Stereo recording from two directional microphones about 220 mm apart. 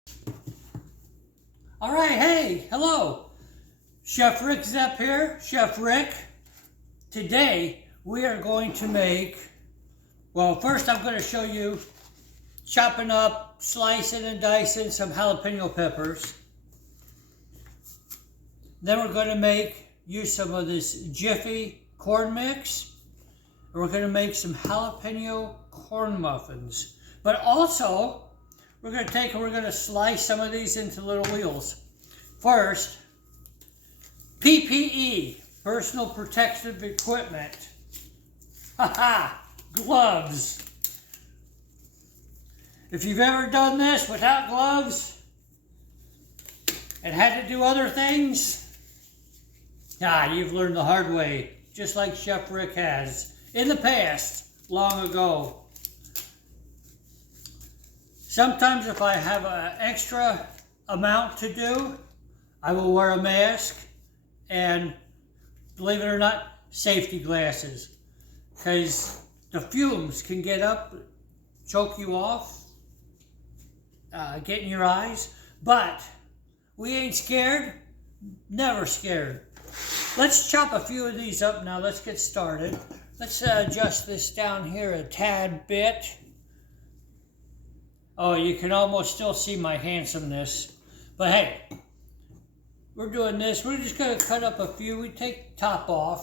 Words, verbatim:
All right, hey, hello. Chef Rick Zepp here, Chef Rick. Today, we are going to make, well, first I'm going to show you chopping up, slicing and dicing some jalapeno peppers. Then we're going to make, use some of this Jiffy corn mix. And we're going to make some jalapeno corn muffins. But also, we're going to take and we're going to slice some of these into little wheels. First, P P E, personal protective equipment. Haha, gloves. If you've ever done this without gloves and had to do other things, ah, you've learned the hard way, just like Chef Rick has in the past, long ago. Sometimes if I have an extra amount to do, I will wear a mask and, believe it or not, safety glasses. Because the fumes can get up, choke you off, uh, get in your eyes. But we ain't scared, never scared. Let's chop a few of these up now. Let's get started. Let's uh, adjust this down here a tad bit. Oh, you can almost still see my handsomeness. But hey, we're doing this. We're just going to cut up a few. We take top off.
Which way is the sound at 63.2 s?
15° left (ahead or behind).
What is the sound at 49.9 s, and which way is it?
A man's voice, 15° left (ahead or behind).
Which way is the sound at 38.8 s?
15° left (ahead or behind).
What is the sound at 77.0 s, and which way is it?
A woman's voice, 15° left (ahead or behind).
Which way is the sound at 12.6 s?
15° left (ahead or behind).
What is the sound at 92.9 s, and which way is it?
A man's voice, 25° left (ahead or behind).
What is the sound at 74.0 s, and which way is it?
Speech, 10° left (ahead or behind).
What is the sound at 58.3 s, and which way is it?
Speech, 10° left (ahead or behind).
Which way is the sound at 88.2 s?
25° left (ahead or behind).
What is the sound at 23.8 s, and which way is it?
A man's voice, 15° left (ahead or behind).